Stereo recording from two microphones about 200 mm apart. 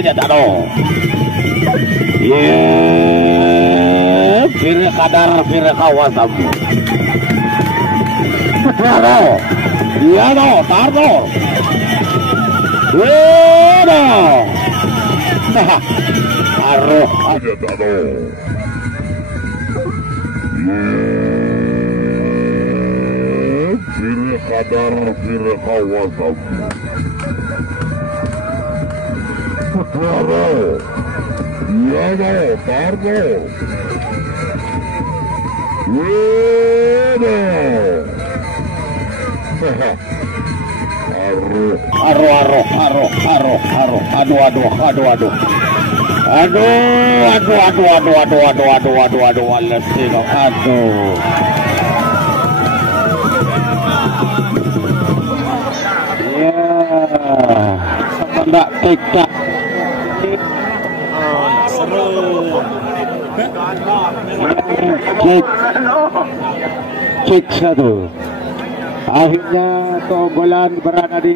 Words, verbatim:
Aduh. Ye, fir kadar fir kawasam. Aduh. Iya no, tarno. Ye no. Aduh, aja aduh. Ye, fir kadar fir kawasam. Aduh, iya no, tarno. Ye no. Aduh, aduh, aduh, aduh, aduh, aduh, aduh, aduh, aduh, aduh, aduh, aduh, aduh, aduh, aduh, aduh, aduh, aduh, aduh, let's see, aduh. Ya, sebentar tiktok. Cek, cek satu. Akhirnya keunggulan berada di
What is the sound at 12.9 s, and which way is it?
Speech, 35° right (ahead or behind).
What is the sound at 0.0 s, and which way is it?
Speech, 35° right (ahead or behind).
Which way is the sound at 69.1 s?
30° right (ahead or behind).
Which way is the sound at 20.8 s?
55° right (ahead or behind).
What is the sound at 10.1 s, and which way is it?
Speech, 35° right (ahead or behind).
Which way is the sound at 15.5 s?
40° right (ahead or behind).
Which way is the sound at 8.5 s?
20° right (ahead or behind).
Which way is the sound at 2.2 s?
35° right (ahead or behind).